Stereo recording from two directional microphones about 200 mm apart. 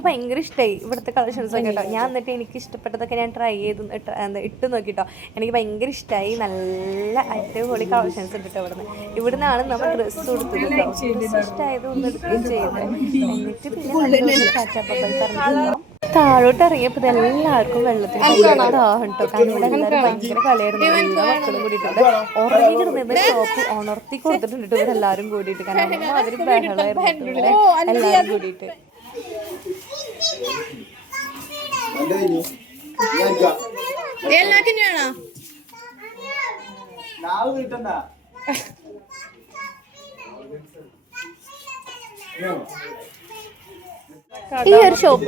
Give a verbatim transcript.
ഭയങ്കര ഇഷ്ടമായി ഇവിടുത്തെ കളക്ഷൻസൊക്കെ കേട്ടോ. ഞാൻ എന്നിട്ട് എനിക്ക് ഇഷ്ടപ്പെട്ടതൊക്കെ ഞാൻ ട്രൈ ചെയ്ത് എന്താ ഇട്ട് നോക്കിട്ടോ. എനിക്ക് ഭയങ്കര ഇഷ്ടമായി. നല്ല അടിപൊളി കളക്ഷൻസ് ഉണ്ട് കേട്ടോ ഇവിടുന്ന്. ഇവിടുന്നാണ് നമ്മൾ ഡ്രസ്സ് കൊടുത്തത് കേട്ടോ. ഡ്രസ്സ് ഇഷ്ടമായത് ഒന്ന് എടുക്കുകയും ചെയ്ത് എന്നിട്ട് പിന്നെ കാറ്റാപ്പ പറഞ്ഞു താഴോട്ട് ഇറങ്ങിയപ്പോൾ എല്ലാവർക്കും വെള്ളത്തിൽ ദാഹം കേട്ടോ. കാരണം ഇവിടെ എല്ലാവരും ഭയങ്കര കളിയായിരുന്നു. എല്ലാ മക്കളും കൂടിയിട്ടുണ്ട്. ഉറങ്ങി കിടന്നിരുന്ന ഷോപ്പ് ഉണർത്തി കൊടുത്തിട്ടുണ്ട് ഇവരെല്ലാവരും കൂടിയിട്ട്. കാരണം അവർ ബഹളമായിരുന്നു എല്ലാവരും കൂടിയിട്ട്. ഈ ഒരു ഷോപ്പ്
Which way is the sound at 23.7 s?
10° right (ahead or behind).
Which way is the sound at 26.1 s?
15° right (ahead or behind).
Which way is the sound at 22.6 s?
10° right (ahead or behind).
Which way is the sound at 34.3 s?
60° right (ahead or behind).